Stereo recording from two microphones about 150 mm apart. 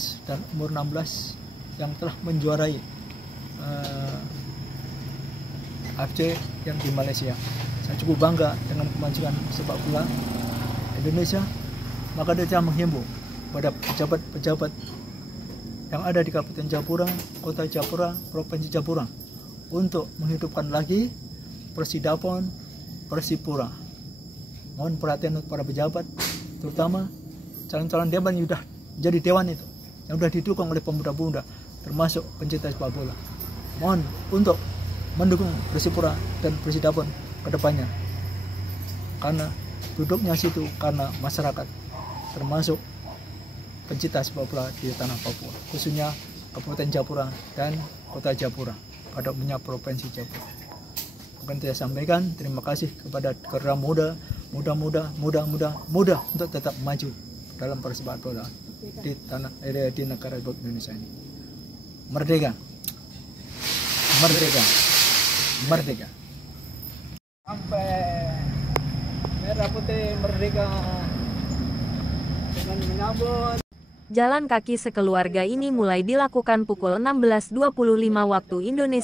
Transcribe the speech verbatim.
dan umur enam belas yang telah menjuarai uh, A F C yang di Malaysia. Saya cukup bangga dengan kemajuan sepak bola Indonesia. Maka dia telah menghimbau pada pejabat-pejabat yang ada di Kabupaten Jayapura, Kota Jayapura, Provinsi Jayapura untuk menghidupkan lagi Persidapon Persipura. Mohon perhatian para pejabat, terutama calon-calon dewan yang sudah jadi dewan itu, yang sudah didukung oleh pemuda-pemuda, termasuk pencinta sepak bola. Mohon untuk mendukung Persipura dan Persidapon ke depannya, karena duduknya situ karena masyarakat, termasuk pencinta sepak bola di tanah Papua, khususnya Kabupaten Jayapura dan Kota Jayapura pada umumnya Provinsi Jayapura. Mungkin saya sampaikan terima kasih kepada kerja muda, muda-muda, muda-muda, muda untuk tetap maju dalam persepak bola di tanah eh, di negara Indonesia ini. Merdeka, merdeka, merdeka. Sampai merah putih merdeka dengan menyambut. Jalan kaki sekeluarga ini mulai dilakukan pukul enam belas dua puluh lima waktu Indonesia.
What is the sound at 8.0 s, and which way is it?
Speech, 20° left (ahead or behind).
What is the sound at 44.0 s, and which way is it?
Speech, 25° left (ahead or behind).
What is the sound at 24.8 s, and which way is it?
Speech, 25° left (ahead or behind).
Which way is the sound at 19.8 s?
20° left (ahead or behind).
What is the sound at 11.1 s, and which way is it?
Speech, 25° left (ahead or behind).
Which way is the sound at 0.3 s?
25° left (ahead or behind).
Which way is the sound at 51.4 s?
20° left (ahead or behind).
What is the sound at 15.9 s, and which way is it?
Speech, 15° left (ahead or behind).